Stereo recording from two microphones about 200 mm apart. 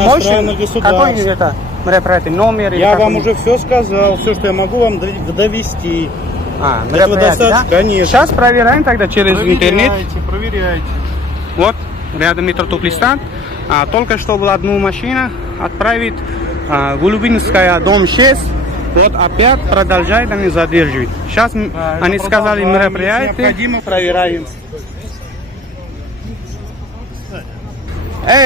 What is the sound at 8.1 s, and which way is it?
Speech, 10° right (ahead or behind).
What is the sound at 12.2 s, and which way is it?
Speech, 5° right (ahead or behind).